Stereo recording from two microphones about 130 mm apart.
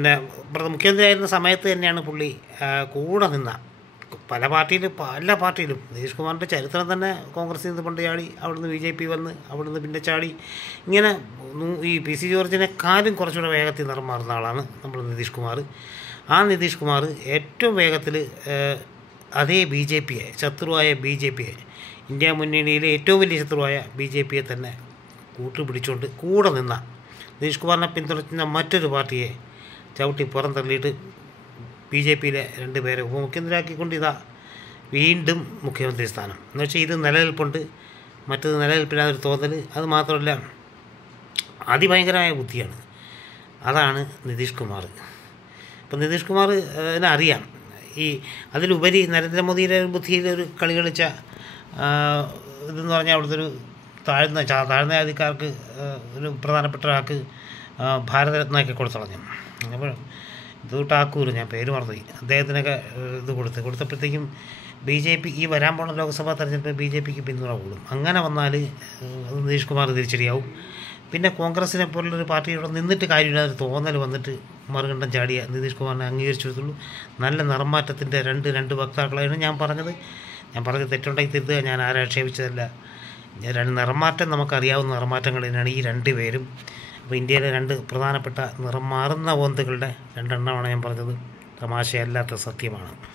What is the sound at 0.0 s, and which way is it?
Speech, 15° right (ahead or behind).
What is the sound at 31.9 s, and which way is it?
Speech, 15° right (ahead or behind).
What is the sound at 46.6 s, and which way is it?
A man's voice, 15° right (ahead or behind).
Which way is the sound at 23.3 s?
15° right (ahead or behind).